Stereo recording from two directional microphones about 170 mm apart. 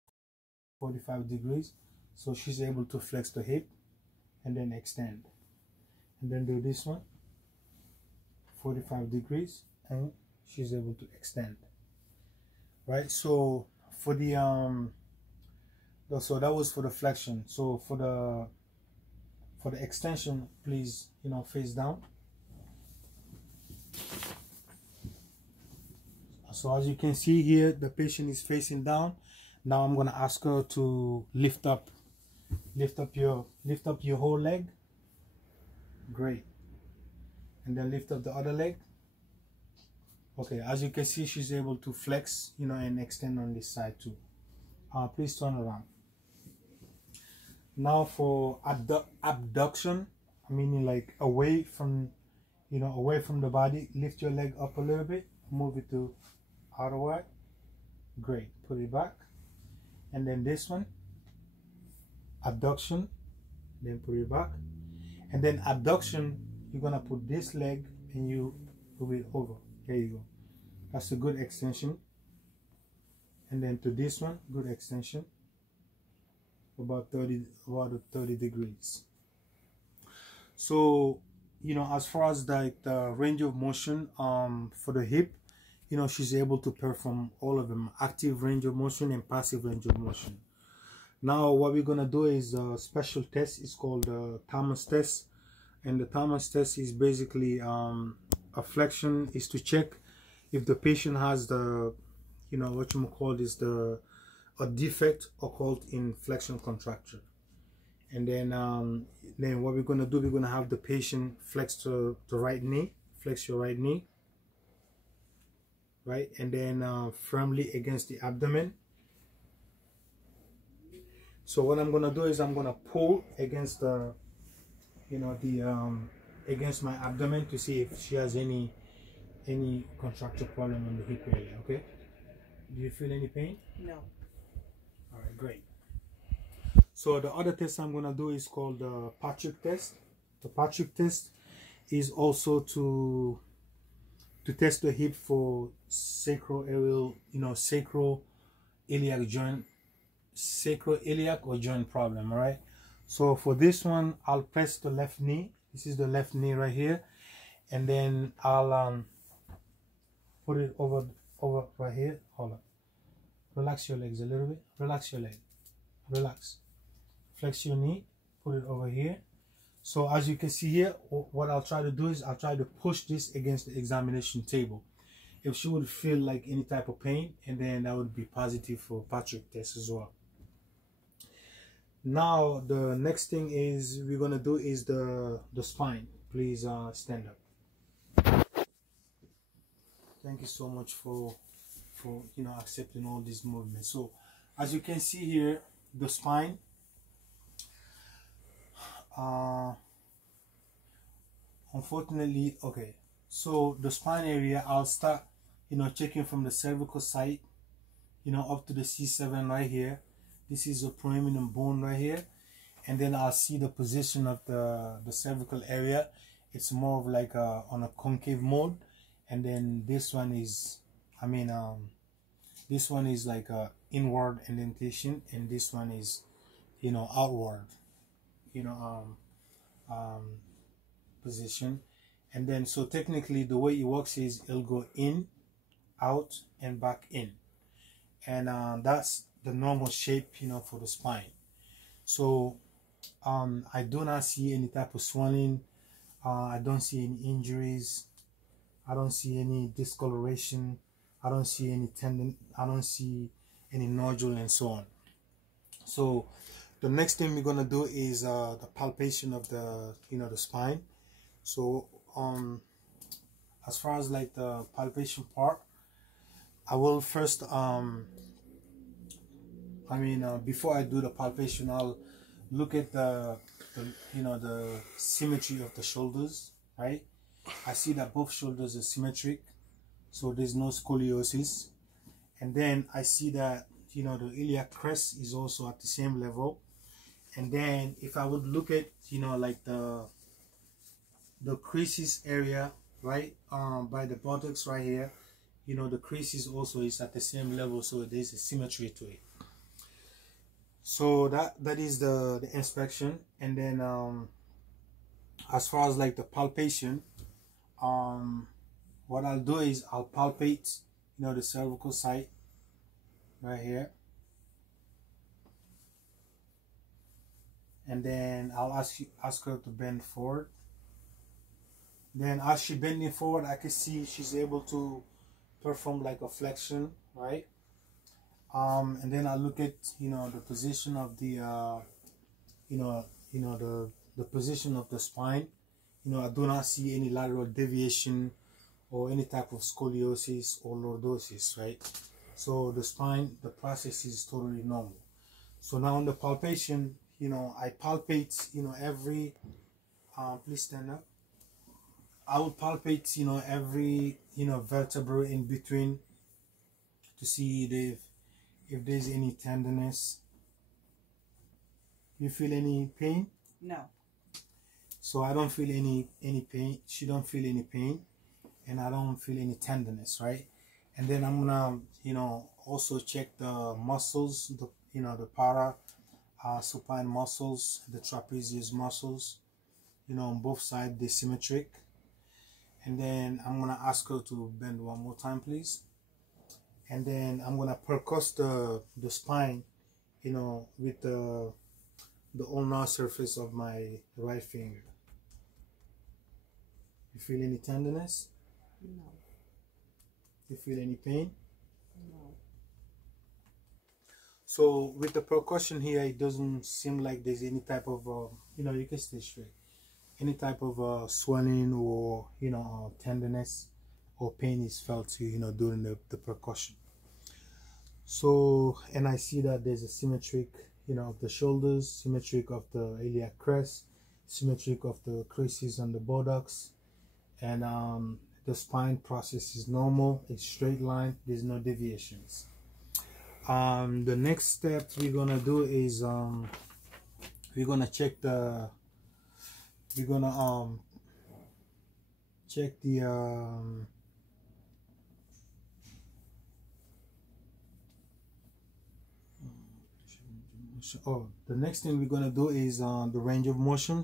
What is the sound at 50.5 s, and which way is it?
Speech, 10° left (ahead or behind).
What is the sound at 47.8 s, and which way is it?
Speech, 35° left (ahead or behind).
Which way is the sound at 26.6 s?
25° left (ahead or behind).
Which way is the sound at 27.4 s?
55° left (ahead or behind).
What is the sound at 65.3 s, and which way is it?
Speech, 25° left (ahead or behind).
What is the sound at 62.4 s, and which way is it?
Speech, 35° left (ahead or behind).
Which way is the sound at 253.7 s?
5° left (ahead or behind).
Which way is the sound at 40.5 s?
5° left (ahead or behind).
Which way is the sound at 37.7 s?
10° right (ahead or behind).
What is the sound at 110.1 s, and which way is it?
Speech, 15° left (ahead or behind).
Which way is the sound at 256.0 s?
20° left (ahead or behind).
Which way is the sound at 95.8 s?
10° left (ahead or behind).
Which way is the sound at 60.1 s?
20° left (ahead or behind).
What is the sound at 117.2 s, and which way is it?
Speech, 10° left (ahead or behind).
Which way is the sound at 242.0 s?
10° left (ahead or behind).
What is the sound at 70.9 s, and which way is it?
Speech, 20° left (ahead or behind).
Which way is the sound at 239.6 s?
5° left (ahead or behind).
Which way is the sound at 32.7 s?
5° left (ahead or behind).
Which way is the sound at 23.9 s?
Centre (ahead or behind).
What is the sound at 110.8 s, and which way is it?
Speech, centre (ahead or behind).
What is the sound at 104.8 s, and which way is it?
Speech, 30° left (ahead or behind).